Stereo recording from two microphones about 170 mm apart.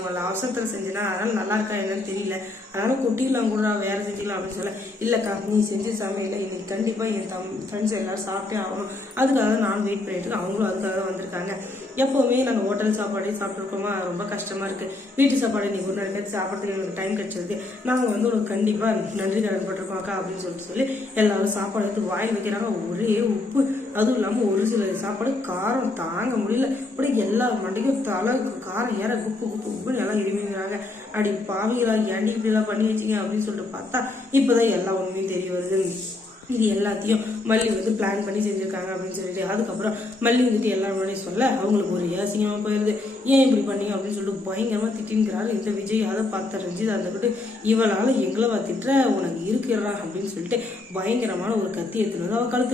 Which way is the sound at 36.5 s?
15° right (ahead or behind).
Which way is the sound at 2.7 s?
15° right (ahead or behind).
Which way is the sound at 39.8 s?
10° right (ahead or behind).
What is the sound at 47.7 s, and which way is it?
Speech, 10° right (ahead or behind).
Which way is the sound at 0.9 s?
15° right (ahead or behind).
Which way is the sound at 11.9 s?
10° right (ahead or behind).